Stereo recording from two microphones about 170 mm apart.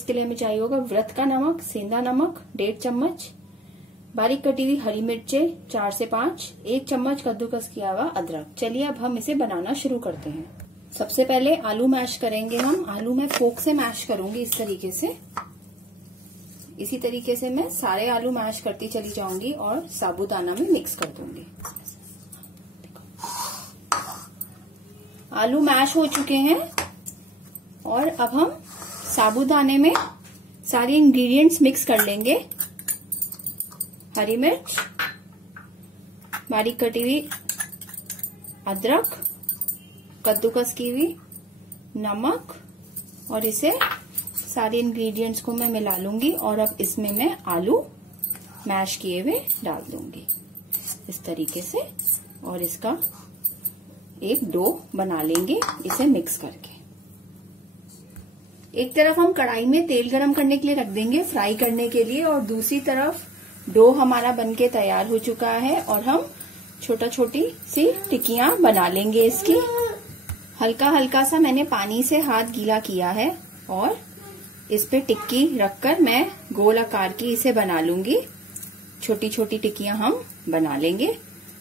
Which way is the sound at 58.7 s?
50° right (ahead or behind).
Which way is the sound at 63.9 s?
45° right (ahead or behind).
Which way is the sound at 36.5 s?
45° right (ahead or behind).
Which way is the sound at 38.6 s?
40° right (ahead or behind).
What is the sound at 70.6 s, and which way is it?
Speech, 45° right (ahead or behind).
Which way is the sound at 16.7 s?
50° right (ahead or behind).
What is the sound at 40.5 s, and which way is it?
A woman's voice, 45° right (ahead or behind).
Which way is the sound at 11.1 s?
35° right (ahead or behind).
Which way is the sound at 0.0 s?
40° right (ahead or behind).